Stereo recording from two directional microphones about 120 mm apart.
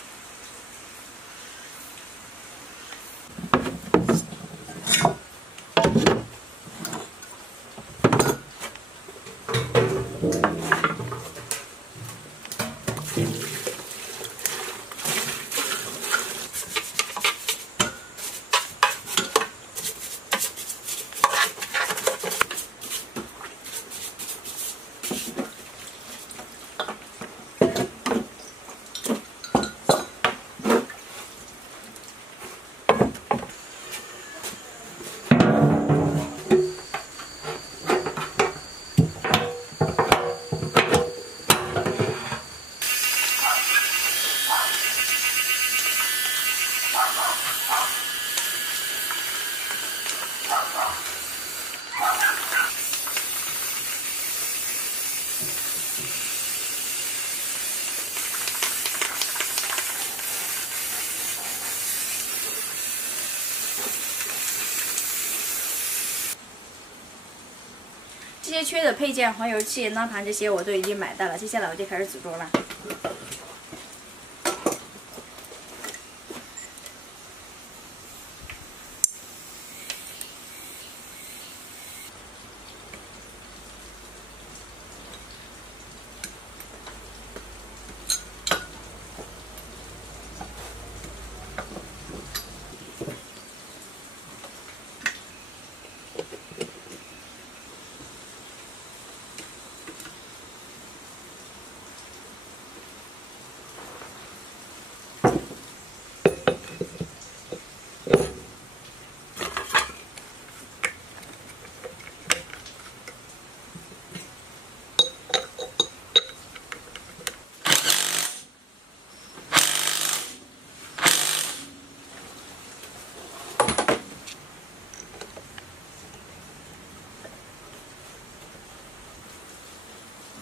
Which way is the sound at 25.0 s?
Centre (ahead or behind).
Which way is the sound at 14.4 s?
10° right (ahead or behind).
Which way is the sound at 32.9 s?
10° left (ahead or behind).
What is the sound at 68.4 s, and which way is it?
A woman's voice, centre (ahead or behind).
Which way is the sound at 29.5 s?
5° left (ahead or behind).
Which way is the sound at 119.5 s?
Centre (ahead or behind).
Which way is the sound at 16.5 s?
Centre (ahead or behind).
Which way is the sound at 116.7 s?
5° right (ahead or behind).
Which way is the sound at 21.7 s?
Centre (ahead or behind).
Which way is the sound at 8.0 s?
15° right (ahead or behind).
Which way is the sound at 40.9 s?
10° left (ahead or behind).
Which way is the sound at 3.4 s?
15° right (ahead or behind).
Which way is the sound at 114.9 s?
5° right (ahead or behind).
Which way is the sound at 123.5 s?
20° left (ahead or behind).